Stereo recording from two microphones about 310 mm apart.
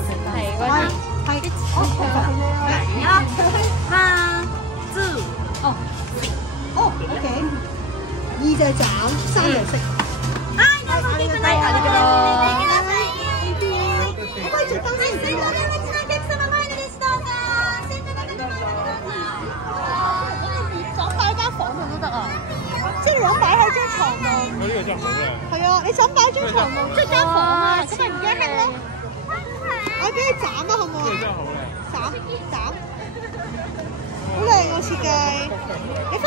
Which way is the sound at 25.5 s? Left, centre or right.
Right.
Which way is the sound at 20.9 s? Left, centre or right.
Centre.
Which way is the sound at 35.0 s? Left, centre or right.
Right.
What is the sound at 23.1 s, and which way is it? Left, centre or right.
Music, right.